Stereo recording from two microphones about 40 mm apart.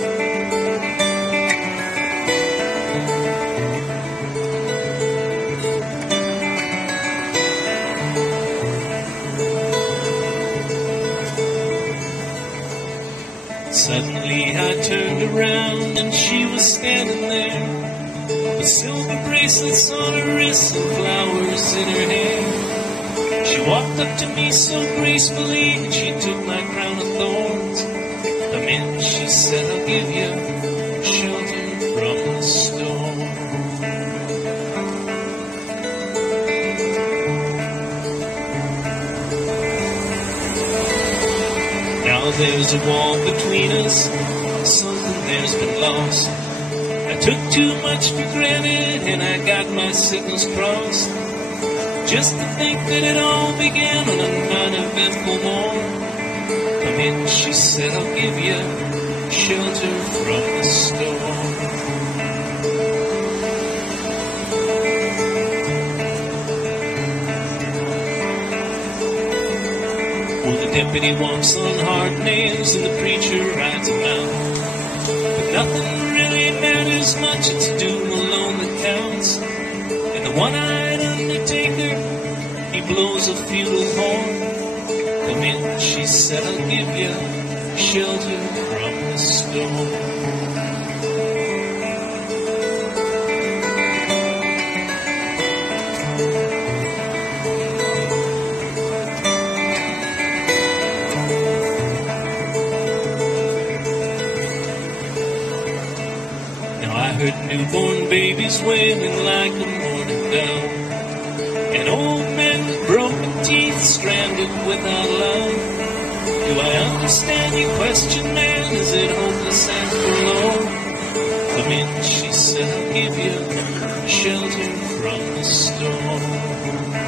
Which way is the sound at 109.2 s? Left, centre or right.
Centre.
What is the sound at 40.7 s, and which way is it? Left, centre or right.
Music, right.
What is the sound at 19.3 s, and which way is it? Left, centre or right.
Music, right.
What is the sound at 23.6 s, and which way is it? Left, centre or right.
Music, centre.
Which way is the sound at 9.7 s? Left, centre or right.
Right.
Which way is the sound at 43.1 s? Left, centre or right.
Right.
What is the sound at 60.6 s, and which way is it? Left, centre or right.
Music, right.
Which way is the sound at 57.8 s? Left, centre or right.
Centre.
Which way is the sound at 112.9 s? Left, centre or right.
Right.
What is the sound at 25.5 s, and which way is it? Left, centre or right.
Music, right.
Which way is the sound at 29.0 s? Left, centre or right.
Right.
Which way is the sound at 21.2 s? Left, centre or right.
Right.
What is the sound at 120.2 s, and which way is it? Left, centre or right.
Music, right.